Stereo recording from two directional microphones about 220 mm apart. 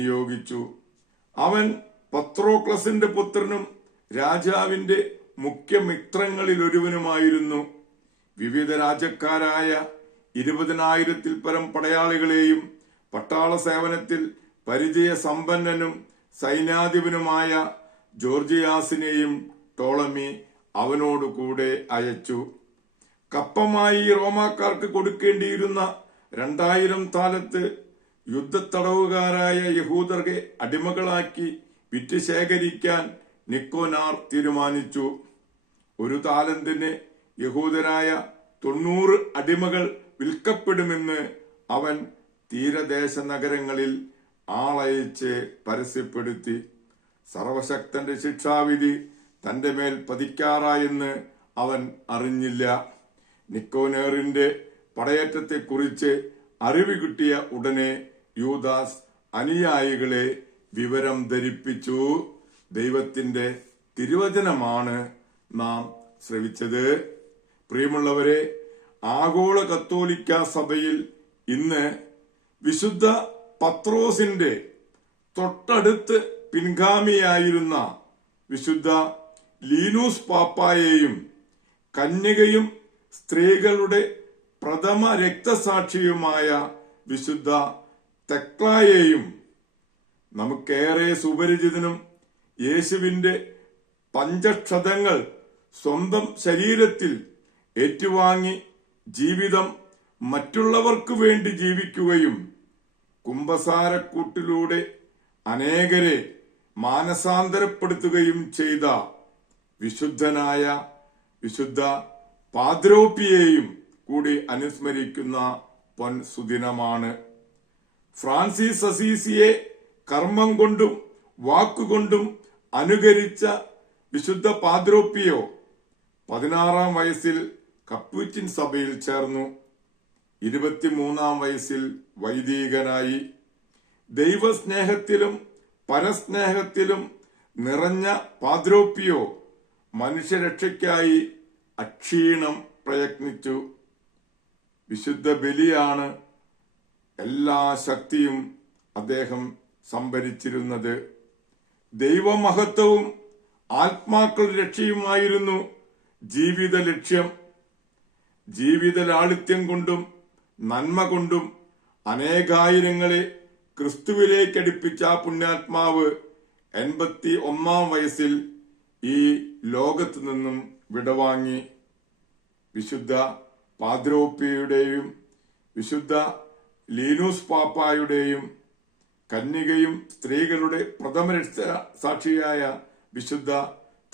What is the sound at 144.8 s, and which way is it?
Speech, 10° left (ahead or behind).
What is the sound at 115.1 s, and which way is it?
Speech, 15° left (ahead or behind).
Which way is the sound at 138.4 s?
15° left (ahead or behind).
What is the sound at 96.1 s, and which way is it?
Speech, 10° left (ahead or behind).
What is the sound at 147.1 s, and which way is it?
Speech, 15° left (ahead or behind).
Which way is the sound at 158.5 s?
10° left (ahead or behind).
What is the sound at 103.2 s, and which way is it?
Speech, 10° left (ahead or behind).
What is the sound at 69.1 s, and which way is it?
Speech, 15° left (ahead or behind).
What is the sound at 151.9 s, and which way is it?
Speech, 10° left (ahead or behind).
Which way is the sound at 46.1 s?
10° left (ahead or behind).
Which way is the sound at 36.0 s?
10° left (ahead or behind).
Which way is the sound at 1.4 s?
10° left (ahead or behind).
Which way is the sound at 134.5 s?
15° left (ahead or behind).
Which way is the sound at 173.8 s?
15° left (ahead or behind).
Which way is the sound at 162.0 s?
15° left (ahead or behind).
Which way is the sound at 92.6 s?
10° left (ahead or behind).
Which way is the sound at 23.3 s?
10° left (ahead or behind).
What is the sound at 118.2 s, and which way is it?
Speech, 15° left (ahead or behind).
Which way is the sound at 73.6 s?
15° left (ahead or behind).